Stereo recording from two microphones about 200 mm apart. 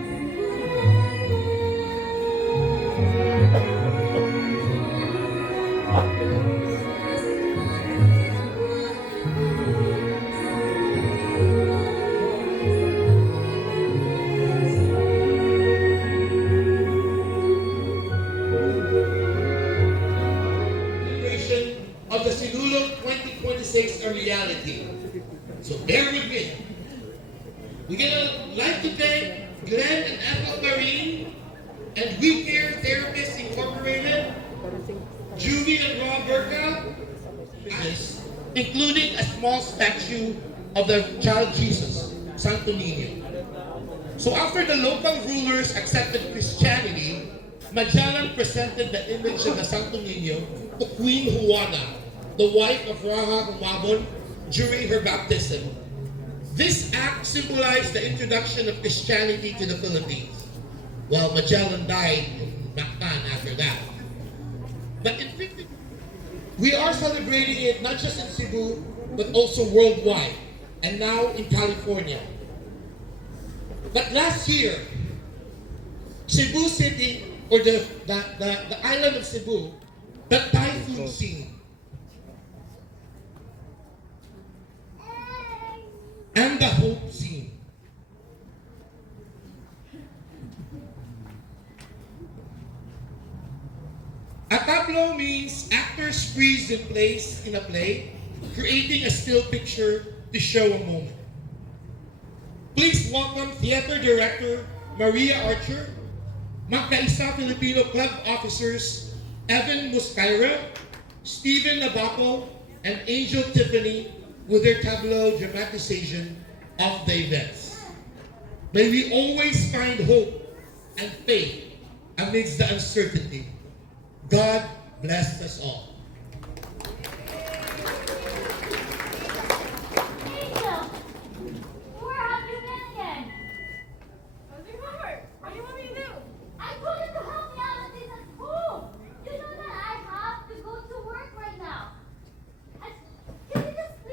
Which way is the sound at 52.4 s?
30° right (ahead or behind).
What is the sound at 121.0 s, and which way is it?
A man's voice, 55° right (ahead or behind).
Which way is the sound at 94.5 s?
55° right (ahead or behind).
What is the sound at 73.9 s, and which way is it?
Speech, 25° right (ahead or behind).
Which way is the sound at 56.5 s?
55° right (ahead or behind).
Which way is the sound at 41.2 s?
10° right (ahead or behind).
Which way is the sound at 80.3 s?
40° right (ahead or behind).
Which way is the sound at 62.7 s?
65° right (ahead or behind).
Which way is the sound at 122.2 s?
55° right (ahead or behind).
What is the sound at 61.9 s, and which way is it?
A woman's voice, 65° right (ahead or behind).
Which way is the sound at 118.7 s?
55° right (ahead or behind).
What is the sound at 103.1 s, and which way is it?
A man's voice, 30° right (ahead or behind).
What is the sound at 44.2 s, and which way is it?
Speech, 10° right (ahead or behind).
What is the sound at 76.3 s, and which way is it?
Speech, 20° right (ahead or behind).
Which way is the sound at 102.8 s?
30° right (ahead or behind).